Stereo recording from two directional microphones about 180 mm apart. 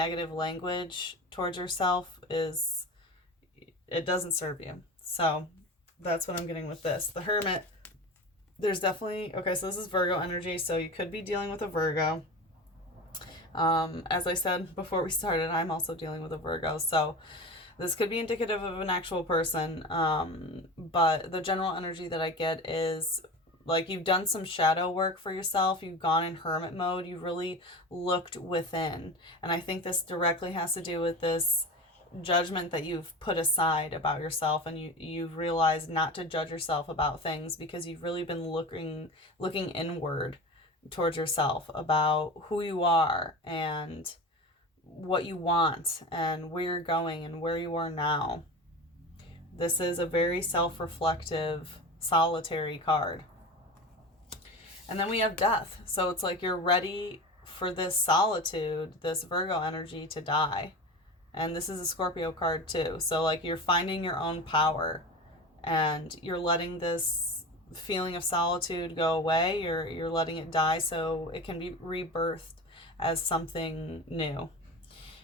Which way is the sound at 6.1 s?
35° left (ahead or behind).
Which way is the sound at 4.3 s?
35° left (ahead or behind).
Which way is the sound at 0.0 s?
25° left (ahead or behind).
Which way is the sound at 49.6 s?
25° left (ahead or behind).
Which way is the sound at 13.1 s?
25° left (ahead or behind).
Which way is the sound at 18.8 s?
30° left (ahead or behind).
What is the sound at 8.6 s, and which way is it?
Speech, 25° left (ahead or behind).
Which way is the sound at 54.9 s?
35° left (ahead or behind).